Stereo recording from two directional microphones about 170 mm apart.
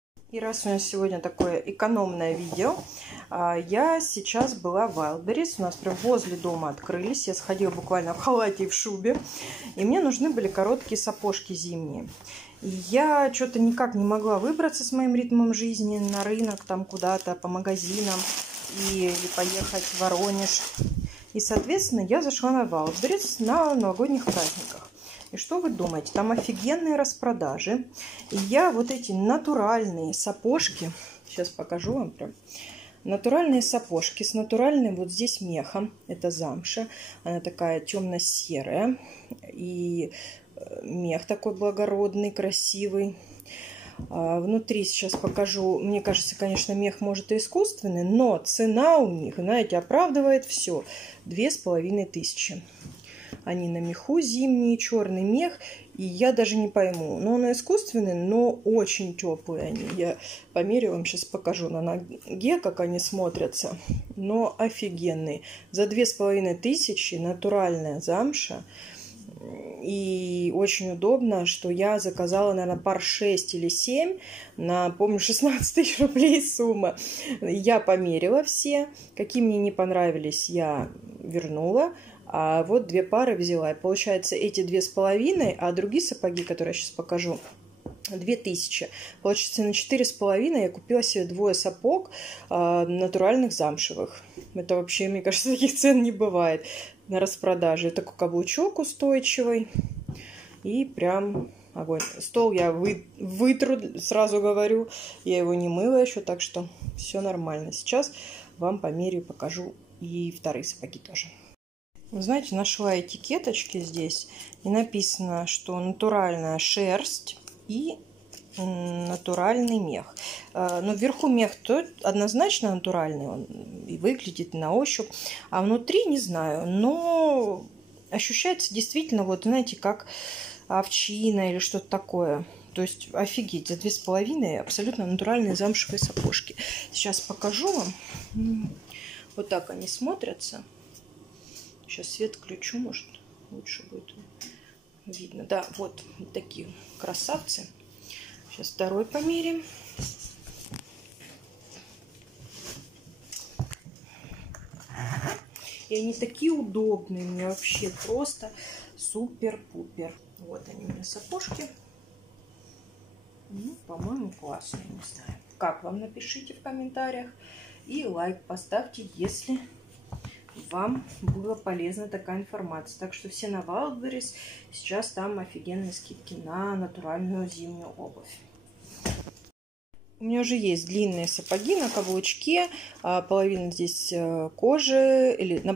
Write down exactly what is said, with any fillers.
И раз у нас сегодня такое экономное видео, я сейчас была в Wildberries. У нас прям возле дома открылись. Я сходила буквально в халате и в шубе. И мне нужны были короткие сапожки зимние. И я что-то никак не могла выбраться с моим ритмом жизни на рынок, там куда-то по магазинам и, или поехать в Воронеж. И, соответственно, я зашла на Wildberries на новогодних праздниках. И что вы думаете? Там офигенные распродажи. И я вот эти натуральные сапожки, сейчас покажу вам прям. Натуральные сапожки с натуральным вот здесь мехом. Это замша. Она такая темно-серая. И мех такой благородный, красивый. Внутри сейчас покажу. Мне кажется, конечно, мех может и искусственный, но цена у них, знаете, оправдывает все. Две с половиной тысячи. Они на меху, зимний черный мех. И я даже не пойму. Но он искусственный, но очень теплые они. Я померю, вам сейчас покажу на ноге, как они смотрятся. Но офигенные. За две с половиной тысячи натуральная замша. И очень удобно, что я заказала, наверное, пар шесть или семь на, помню, шестнадцать тысяч рублей сумма. Я померила все. Какие мне не понравились, я вернула. А вот две пары взяла. И получается, эти две с половиной, а другие сапоги, которые я сейчас покажу, две тысячи. Получается, на четыре с половиной я купила себе двое сапог э, натуральных замшевых. Это вообще, мне кажется, таких цен не бывает на распродаже. Такой каблучок устойчивый. И прям огонь. Стол я вы, вытру, сразу говорю. Я его не мыла еще, так что все нормально. Сейчас вам померю, покажу и вторые сапоги тоже. Вы знаете, нашла этикеточки здесь. И написано, что натуральная шерсть и натуральный мех. Но вверху мех то однозначно натуральный. Он и выглядит на ощупь. А внутри не знаю. Но ощущается действительно, вот знаете, как овчина или что-то такое. То есть офигеть, за две с половиной абсолютно натуральные замшевые сапожки. Сейчас покажу вам. Вот так они смотрятся. Сейчас свет включу, может, лучше будет видно. Да, вот такие красавцы. Сейчас второй померим. И они такие удобные. Мне вообще просто супер-пупер. Вот они у меня сапожки. Ну, по-моему, классные. Не знаю. Как вам, напишите в комментариях. И лайк поставьте, если вам была полезна такая информация. Так что все на Wildberries. Сейчас там офигенные скидки на натуральную зимнюю обувь. У меня уже есть длинные сапоги на каблучке. Половина здесь кожи. Или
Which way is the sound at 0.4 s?
5° right (ahead or behind).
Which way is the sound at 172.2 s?
5° right (ahead or behind).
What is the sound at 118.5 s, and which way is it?
Mantra, 10° right (ahead or behind).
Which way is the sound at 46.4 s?
10° right (ahead or behind).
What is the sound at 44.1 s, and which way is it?
Speech, 10° right (ahead or behind).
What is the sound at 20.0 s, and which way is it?
Speech, centre (ahead or behind).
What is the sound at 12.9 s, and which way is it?
Speech, 5° right (ahead or behind).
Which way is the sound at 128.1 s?
5° left (ahead or behind).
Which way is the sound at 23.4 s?
10° right (ahead or behind).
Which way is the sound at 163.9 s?
5° left (ahead or behind).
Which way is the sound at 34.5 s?
5° right (ahead or behind).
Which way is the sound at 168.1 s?
10° left (ahead or behind).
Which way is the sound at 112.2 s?
5° right (ahead or behind).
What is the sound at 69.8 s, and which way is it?
Speech, 5° right (ahead or behind).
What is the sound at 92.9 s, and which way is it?
Speech, 5° right (ahead or behind).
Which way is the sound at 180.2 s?
5° right (ahead or behind).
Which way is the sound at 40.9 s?
10° right (ahead or behind).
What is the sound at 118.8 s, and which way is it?
Speech, centre (ahead or behind).